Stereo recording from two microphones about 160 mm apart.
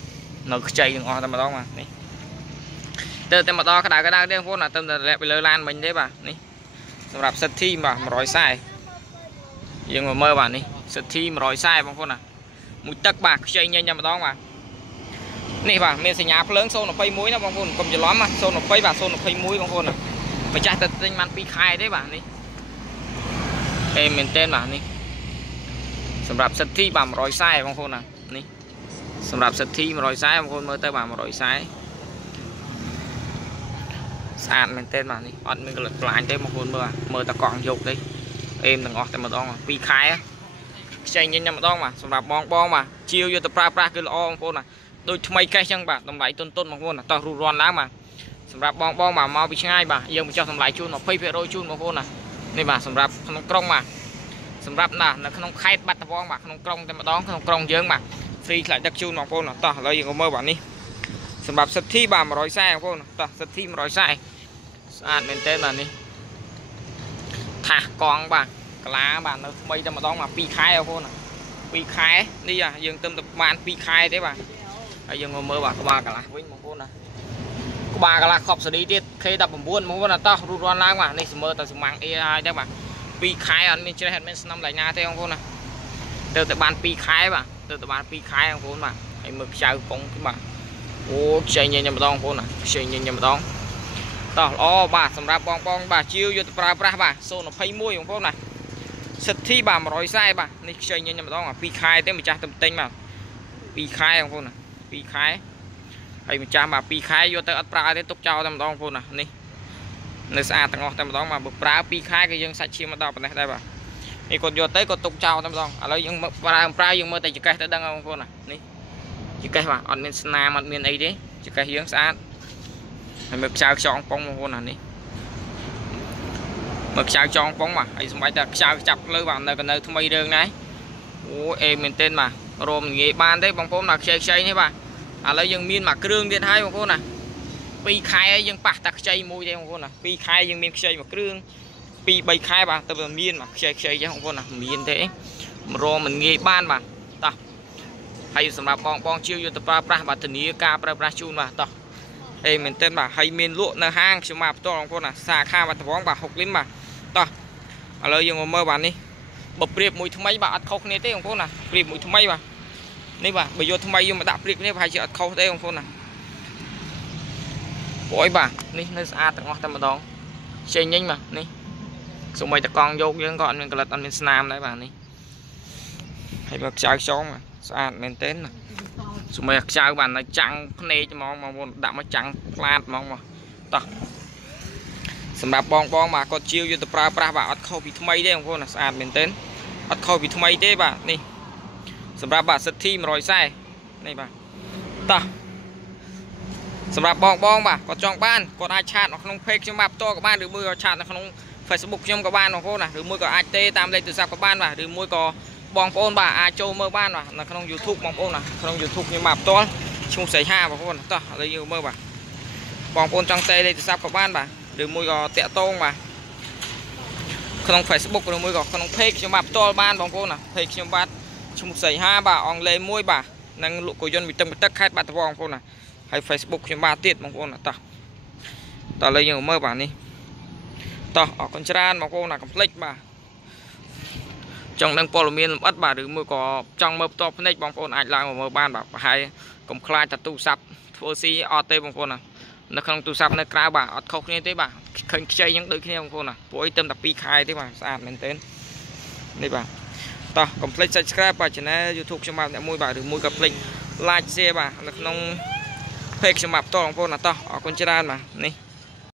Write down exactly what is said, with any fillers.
nó chạy ngon tầm đó mà này từ từ mà to cái đá cái đá đen phun là tầm là bị lơ lan mình đấy bà này sầm rạp sật thi mà rồi sai nhưng mà mơ bà này sật thi mà rồi sai bằng phun à một tấc bạc chạy nhanh nhanh mà đó mà này bà mình sẽ nháp lớn xô nó phay muối nó bằng phun cầm cho lóm mà xô nó phay và xô nó phay muối bằng phun à phải chạy từ tinh man pi khai đấy bà này em mình tên bà này sầm rạp sật thi bà mà rồi sai bằng phun à này sầm rạp sật thi mà rồi sai bằng phun mơ tới bà mà rồi sai sàn mình tên mà này ăn mình lật lại tới một con mưa mưa ta còn dục đi em thằng ngọt tại mà đó mà pi khai á chạy nhanh nhanh mà đó mà sầm rạp bong bong mà chiêu vô tập pra pra cứ lo phun à đôi mấy cây chăng bà tầm lại tôn tôn bằng phun à to ru ron lá mà sầm rạp bong bong mà mau bị ngay bà giờ mình cho tầm lại chun nó phay về đôi chun bằng phun à đây bà sầm rạp không krong mà sầm rạp nè nó không khai bắt tập bong mà không krong tại mà đó không krong dướng mà free lại đặc chun bằng phun à to lấy gì có mơ bạn đi sầm rạp sật thi bà mà rồi sai bằng phun to sật thi mà rồi sai ăn bên tên là đi thả con bà lá bà nó bây giờ mà đó mà pi khai không phun à pi khai đi à dừng tâm tập man pi khai thế bà ở dừng ngồi mơ bà có ba cả lá với một phun à có ba cả lá khọp xử lý tiết khi đập bằng buôn muốn là to ru ron lang mà này mơ ta mang ai đấy bà pi khai ăn bên trên hết bên năm lại nhà thế không phun à từ từ ban pi khai bà từ từ ban pi khai không phun mà hay mực sao bông cái bà ô chạy nhanh nhanh mà đong phun à chạy nhanh nhanh mà đong tao o bà sầm rạp bong bong bà chiêu vô pra pra bà xô nó phay muối không phun này sật thi bà mà rồi sai bà này chạy nhanh nhanh mà đong à pi khai thế mình cha tâm tinh mà pi khai không phun à pi khai hay mình cha mà pi khai vô tới ắt pra thế tục trao tâm đong phun à này nơi xa thằng ngọt tâm đong mà bực pra pi khai cái dương sạch chi mà đọc này đây bà thì còn vô tới còn tục trao tâm đong à lấy dương pra pra dương mơ tay chỉ cây tới đăng không phun à này chỉ cây mà on miền nam on miền ấy đấy chỉ cây hướng xa mực sao chọn bóng một này mực sao chọn bóng mà ấy máy ta sao chặt lưới vào nơi còn nơi thông bay đường này ô em mình tên mà rồi mình nghĩ ban đấy bóng phố là chơi chơi thế bà à lấy dương miên mà kêu điện hai bóng phố này pi khai dương bạc tạc chơi môi đây bóng phố này pi khai dương miên chơi mà kêu pi bay khai bà tập miên mà chơi chơi chứ không phố nào miên thế rồi mình nghĩ ban mà ta hay sầm rạp bong bong chiêu vô tập pra pra bà thần ý ca pra pra chun mà ta em mình tên bà hay miền lụa nơi hang chứ mà to con là xa kha và bóng bà học lên mà to ở lời dùng mơ bạn đi bập riệp mùi thùng máy bà ăn khâu này thế không con là riệp mùi thùng máy bà nên bà bây giờ thùng máy mà đạp riệp này phải chịu khâu thế không con là ôi bà đi nơi xa tận ngõ tầm đó chơi nhanh mà đi số mấy ta con vô những con mình là tận miền nam đấy bà đi hay bậc trai xóm mà xa mình tên là số mấy sao bạn là trắng này cho mong mà đạm nó trắng plat mong mà to sầm rạp bong bong mà con chiêu vô tập pra pra bà khâu bị thay đấy không cô là sàn mình tên khâu bị thay đấy bà này sầm rạp bà sật thi mà rồi sai này bà to sầm rạp bong bong bà còn trong ban còn ai chat nó không fake cho map to các bạn được mua chat nó không Facebook trong các bạn nó cô là được mua có ai tê tam đây từ sao các bạn bà được mua có bong ôn bà ai châu mơ ban mà là không YouTube bong ôn là không YouTube nhưng mà to chung xảy ha và con to đây nhiều mơ bà bong ôn trong tay đây từ sao các bạn bà được mua gò tẹo tôn mà không Facebook được mua gò không fake cho map to ban bong ôn là fake cho bạn chung xảy ha bà on lên môi bà năng lụ của dân bị tâm tất khách bạn bong ôn là hay Facebook cho ba tiết bong ôn là to to lấy nhiều mơ bà đi to ở con tràn bong ôn là complete bà trong đang polymer bắt bà được mua có trong mơ to phân bóng phôn ảnh lại một ban bảo hai cùng khai thật tu sập thua si ot bóng phôn à nó không tu sập nó cá bà ọt khóc như thế bà khơi chơi những đôi khi bóng phôn à với tâm tập pi khai thế mà sao mình tên đây bà to complete subscribe bà channel YouTube cho bạn để mua bà được mua complete like share bà nó không fake cho map to bóng phôn là to ở con tràn mà này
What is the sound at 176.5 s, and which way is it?
Speech, 5° left (ahead or behind).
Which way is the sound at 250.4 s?
10° left (ahead or behind).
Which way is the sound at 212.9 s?
5° left (ahead or behind).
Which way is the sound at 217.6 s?
5° left (ahead or behind).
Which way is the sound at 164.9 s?
Centre (ahead or behind).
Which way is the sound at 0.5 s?
Centre (ahead or behind).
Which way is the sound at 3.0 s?
5° left (ahead or behind).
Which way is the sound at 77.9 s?
15° right (ahead or behind).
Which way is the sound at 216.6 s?
40° left (ahead or behind).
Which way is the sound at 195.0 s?
15° left (ahead or behind).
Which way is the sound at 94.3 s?
10° left (ahead or behind).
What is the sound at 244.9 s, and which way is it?
Speech, 10° left (ahead or behind).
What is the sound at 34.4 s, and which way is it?
Speech, 10° left (ahead or behind).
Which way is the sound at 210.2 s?
Centre (ahead or behind).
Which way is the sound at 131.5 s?
5° left (ahead or behind).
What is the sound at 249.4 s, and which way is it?
Speech, 5° right (ahead or behind).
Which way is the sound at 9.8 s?
5° left (ahead or behind).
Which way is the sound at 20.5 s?
5° left (ahead or behind).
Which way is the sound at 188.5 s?
Centre (ahead or behind).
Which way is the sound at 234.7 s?
5° left (ahead or behind).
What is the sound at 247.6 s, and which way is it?
Speech, centre (ahead or behind).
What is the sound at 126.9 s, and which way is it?
Speech, centre (ahead or behind).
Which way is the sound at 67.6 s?
Centre (ahead or behind).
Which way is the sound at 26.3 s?
10° left (ahead or behind).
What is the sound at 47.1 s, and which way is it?
A man's voice, 5° right (ahead or behind).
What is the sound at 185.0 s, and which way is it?
Speech, centre (ahead or behind).